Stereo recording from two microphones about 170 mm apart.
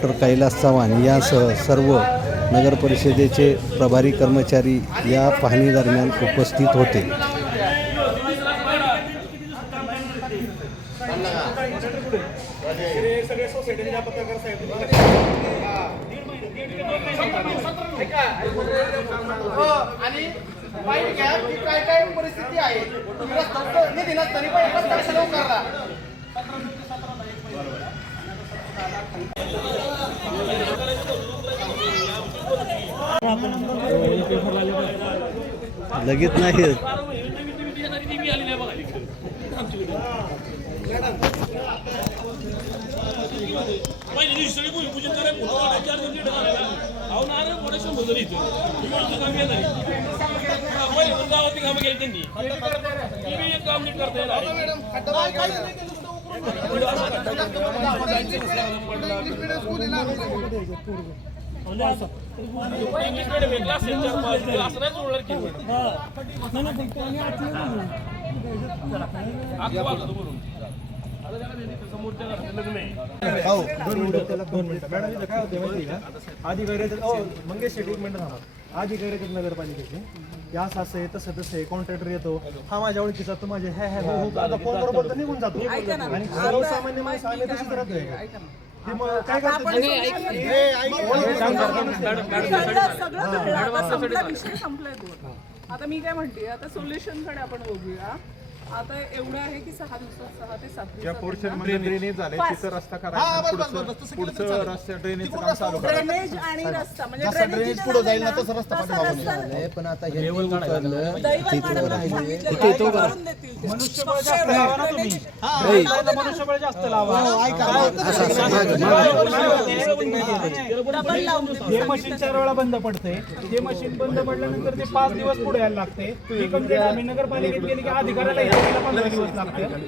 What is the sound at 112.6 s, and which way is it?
A man's voice, 35° right (ahead or behind).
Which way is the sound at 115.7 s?
30° right (ahead or behind).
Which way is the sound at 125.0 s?
15° right (ahead or behind).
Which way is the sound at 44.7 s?
60° left (ahead or behind).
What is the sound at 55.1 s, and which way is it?
Speech, 20° right (ahead or behind).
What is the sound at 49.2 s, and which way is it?
A man's voice, 60° left (ahead or behind).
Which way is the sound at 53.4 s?
20° right (ahead or behind).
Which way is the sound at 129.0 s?
30° left (ahead or behind).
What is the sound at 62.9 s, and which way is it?
A man's voice, 5° left (ahead or behind).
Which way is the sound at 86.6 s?
15° right (ahead or behind).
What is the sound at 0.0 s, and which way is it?
Speech, centre (ahead or behind).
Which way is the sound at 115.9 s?
10° right (ahead or behind).